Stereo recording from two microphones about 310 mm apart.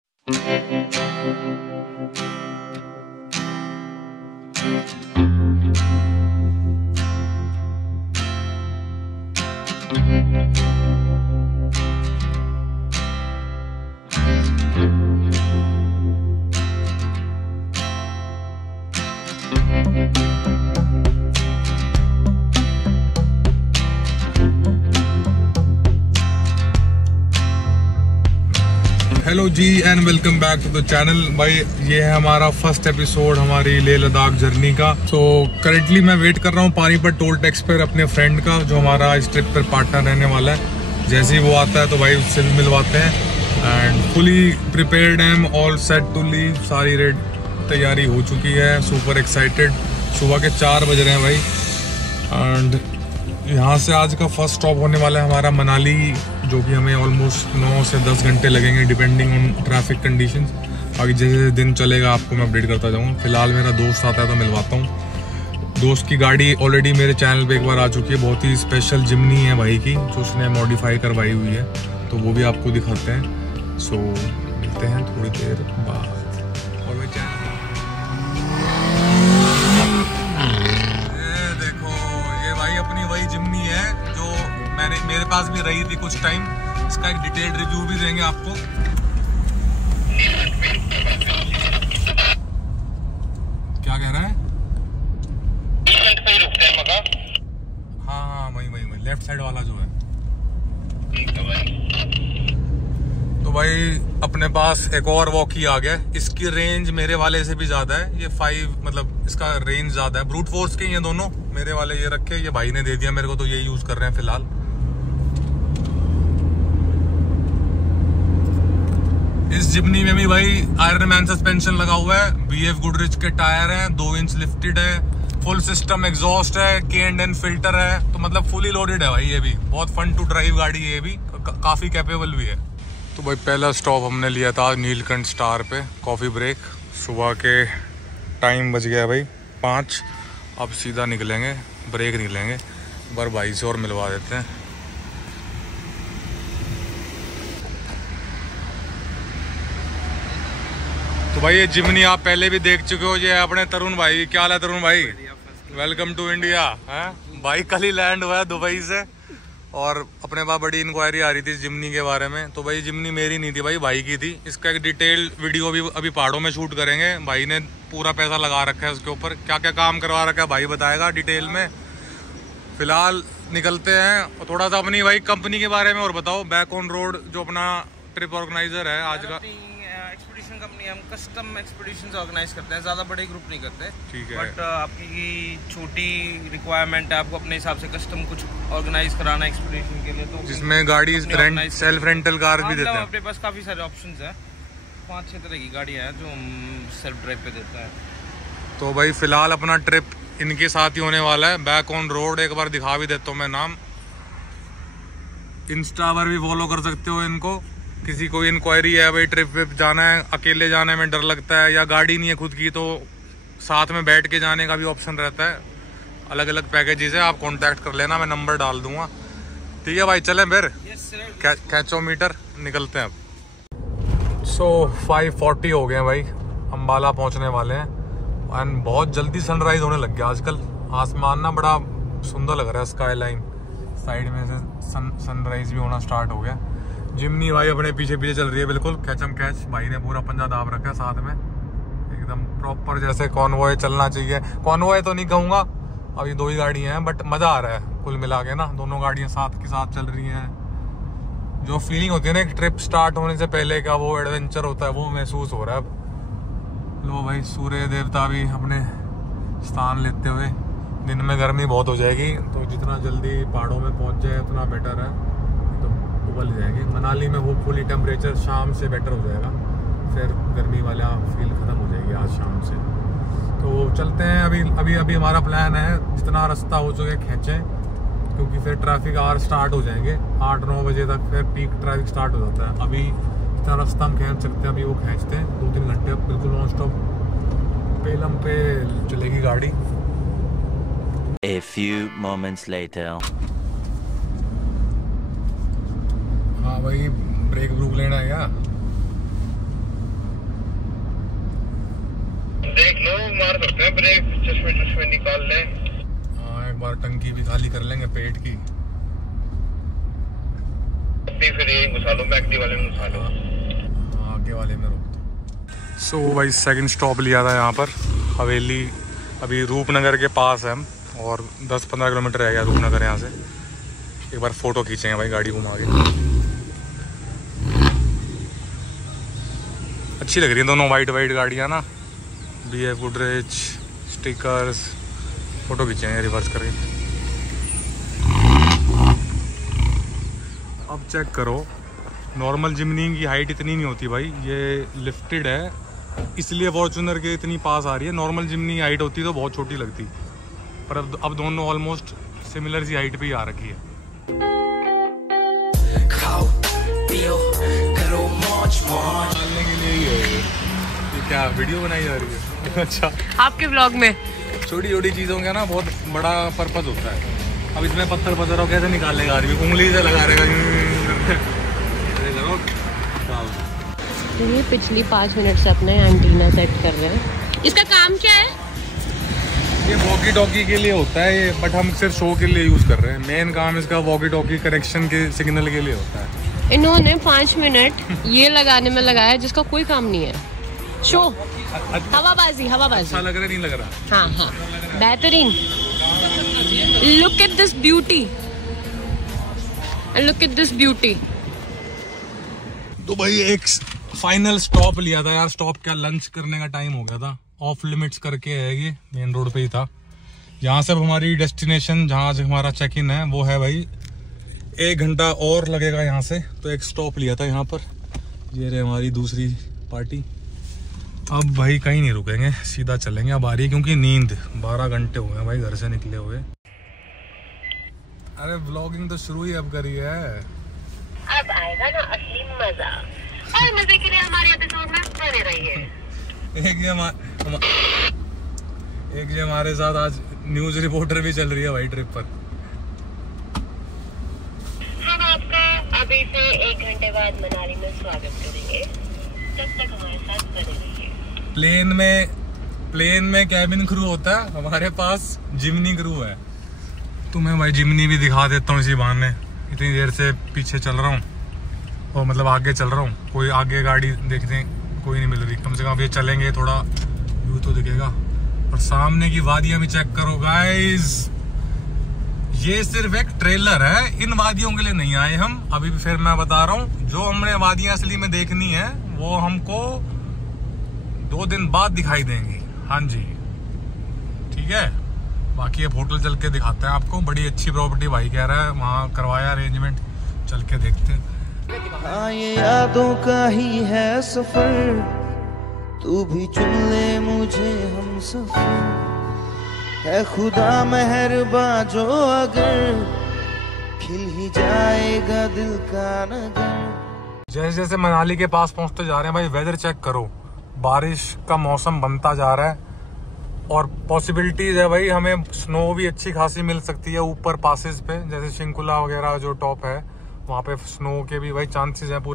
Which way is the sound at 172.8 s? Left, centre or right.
Centre.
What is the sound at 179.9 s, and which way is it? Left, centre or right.
Vehicle, centre.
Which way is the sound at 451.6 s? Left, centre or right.
Centre.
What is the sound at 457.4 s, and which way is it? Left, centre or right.
Speech, centre.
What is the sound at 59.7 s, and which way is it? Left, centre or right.
Speech, centre.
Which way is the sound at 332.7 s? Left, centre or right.
Centre.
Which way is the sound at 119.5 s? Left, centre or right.
Centre.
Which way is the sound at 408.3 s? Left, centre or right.
Centre.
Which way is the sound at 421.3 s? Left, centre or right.
Centre.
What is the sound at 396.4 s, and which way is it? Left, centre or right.
Speech, centre.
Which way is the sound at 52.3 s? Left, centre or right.
Centre.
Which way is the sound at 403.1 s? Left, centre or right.
Centre.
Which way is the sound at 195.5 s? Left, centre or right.
Centre.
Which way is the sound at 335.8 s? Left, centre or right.
Centre.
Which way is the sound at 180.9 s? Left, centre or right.
Centre.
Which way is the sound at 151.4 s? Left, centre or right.
Centre.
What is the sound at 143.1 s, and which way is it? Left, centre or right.
A man's voice, centre.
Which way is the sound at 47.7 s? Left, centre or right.
Centre.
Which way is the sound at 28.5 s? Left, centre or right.
Centre.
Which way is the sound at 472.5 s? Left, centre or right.
Centre.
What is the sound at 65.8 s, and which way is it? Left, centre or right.
Speech, centre.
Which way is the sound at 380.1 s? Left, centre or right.
Centre.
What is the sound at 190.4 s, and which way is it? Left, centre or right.
Speech, centre.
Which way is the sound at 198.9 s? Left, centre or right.
Centre.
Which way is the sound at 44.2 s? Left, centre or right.
Centre.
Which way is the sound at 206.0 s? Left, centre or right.
Centre.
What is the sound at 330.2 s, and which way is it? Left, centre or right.
Speech, centre.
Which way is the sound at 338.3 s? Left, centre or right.
Centre.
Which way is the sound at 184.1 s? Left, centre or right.
Centre.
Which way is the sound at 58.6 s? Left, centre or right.
Left.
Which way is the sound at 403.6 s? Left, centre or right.
Centre.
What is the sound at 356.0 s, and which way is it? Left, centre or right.
Music, centre.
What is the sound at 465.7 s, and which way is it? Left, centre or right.
Speech, centre.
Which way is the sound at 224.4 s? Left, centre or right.
Centre.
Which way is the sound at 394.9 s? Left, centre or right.
Centre.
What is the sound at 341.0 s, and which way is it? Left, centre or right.
Speech, centre.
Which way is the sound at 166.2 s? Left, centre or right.
Centre.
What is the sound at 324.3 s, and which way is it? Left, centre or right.
Speech, centre.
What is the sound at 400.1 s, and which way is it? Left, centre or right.
Speech, centre.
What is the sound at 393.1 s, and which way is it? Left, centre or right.
Speech, centre.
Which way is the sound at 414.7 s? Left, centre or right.
Centre.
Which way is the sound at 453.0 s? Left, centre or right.
Centre.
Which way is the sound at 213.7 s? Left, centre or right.
Centre.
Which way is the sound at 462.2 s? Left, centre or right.
Centre.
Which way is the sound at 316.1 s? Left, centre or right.
Centre.